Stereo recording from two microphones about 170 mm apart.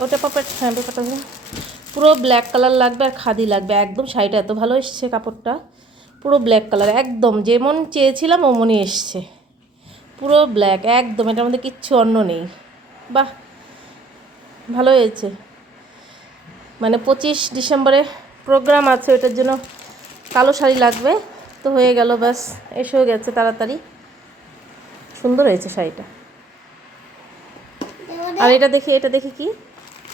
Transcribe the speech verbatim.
ওটা পাপা হ্যাঁ ব্যাপারটা পুরো ব্ল্যাক কালার লাগবে আর খাদি লাগবে। একদম শাড়িটা এত ভালো এসছে, কাপড়টা পুরো ব্ল্যাক কালার, একদম যেমন চেয়েছিলাম ওমনই এসছে, পুরো ব্ল্যাক একদম, এটার মধ্যে কিচ্ছু অন্য নেই। বাহ ভালো হয়েছে। মানে পঁচিশ ডিসেম্বরে প্রোগ্রাম আছে, ওটার জন্য কালো শাড়ি লাগবে, তো হয়ে গেল, ব্যাস এসেও গেছে তাড়াতাড়ি। সুন্দর হয়েছে শাড়িটা। আর এটা দেখি, এটা দেখি কি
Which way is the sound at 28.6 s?
20° right (ahead or behind).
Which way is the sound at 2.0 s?
35° right (ahead or behind).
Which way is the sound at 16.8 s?
30° right (ahead or behind).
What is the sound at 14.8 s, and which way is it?
A woman's voice, 30° right (ahead or behind).